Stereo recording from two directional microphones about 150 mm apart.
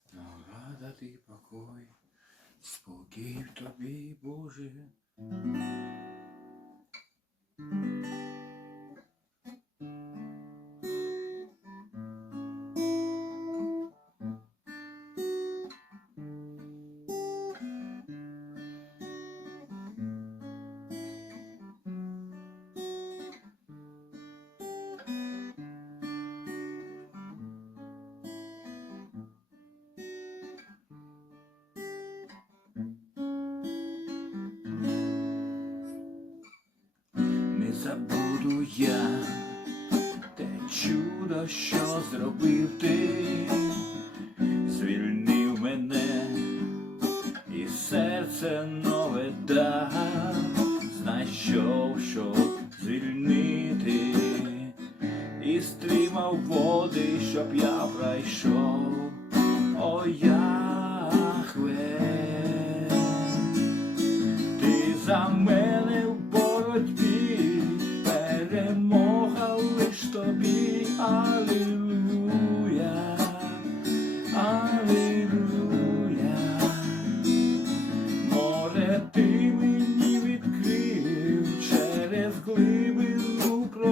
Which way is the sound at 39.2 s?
20° right (ahead or behind).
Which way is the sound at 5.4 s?
15° right (ahead or behind).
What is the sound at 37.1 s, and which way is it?
Music, 15° right (ahead or behind).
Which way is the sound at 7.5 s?
15° right (ahead or behind).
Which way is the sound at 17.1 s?
20° right (ahead or behind).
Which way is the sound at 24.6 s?
30° right (ahead or behind).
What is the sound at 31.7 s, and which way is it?
Guitar, 20° right (ahead or behind).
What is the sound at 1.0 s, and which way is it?
Speech, 5° right (ahead or behind).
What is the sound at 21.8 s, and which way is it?
Guitar, 20° right (ahead or behind).